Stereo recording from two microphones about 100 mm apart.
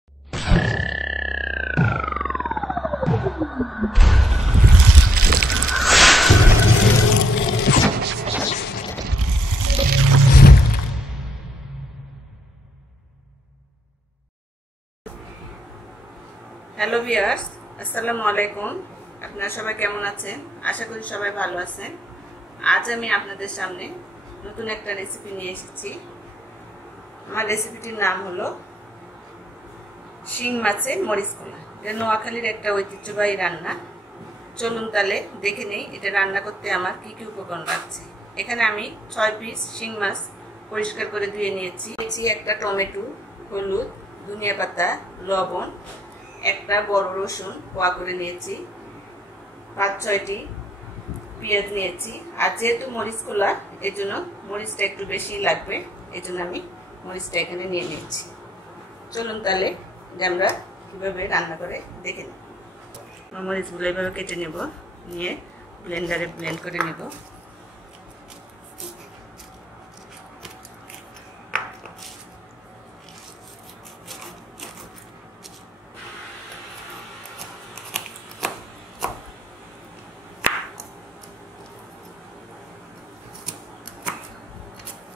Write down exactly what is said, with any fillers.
Hello viewers, আসসালামু আলাইকুম। আপনারা সবাই কেমন আছেন? আশা করি সবাই ভালো আছেন। আজ আমি আপনাদের সামনে নতুন একটা রেসিপি নিয়ে এসেছি। আমার রেসিপিটির নাম হলো শিং মাছের মরিচ কলা। এটা নোয়াখালীর একটা ঐতিহ্যবাহী রান্না। চলুন তাহলে দেখে নেই এটা রান্না করতে আমার কি কি উপকরণ লাগছে। এখানে আমি ছয় পিস শিং মাছ পরিষ্কার করে ধুয়ে নিয়েছি। একটা টমেটো, হলুদ, ধনিয়া পাতা, লবণ, একটা বড় রসুন কোয়া করে নিয়েছি, পাঁচ ছয়টি পেঁয়াজ নিয়েছি। আর যেহেতু মরিচ কলা, এই জন্য মরিচটা একটু বেশি লাগবে, এই জন্য আমি মরিচটা এখানে নিয়ে নিয়েছি। চলুন তাহলে আমরা কীভাবে রান্না করে দেখে নিই। মরিচগুলো এইভাবে কেটে নেব, নিয়ে ব্লেন্ডারে ব্লেন্ড করে নেব।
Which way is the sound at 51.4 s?
25° left (ahead or behind).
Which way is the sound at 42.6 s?
35° left (ahead or behind).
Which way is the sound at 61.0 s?
35° left (ahead or behind).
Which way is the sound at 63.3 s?
10° left (ahead or behind).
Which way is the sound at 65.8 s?
10° left (ahead or behind).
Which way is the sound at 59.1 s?
40° left (ahead or behind).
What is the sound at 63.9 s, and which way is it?
Speech, 10° left (ahead or behind).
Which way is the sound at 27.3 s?
30° left (ahead or behind).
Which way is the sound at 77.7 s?
5° left (ahead or behind).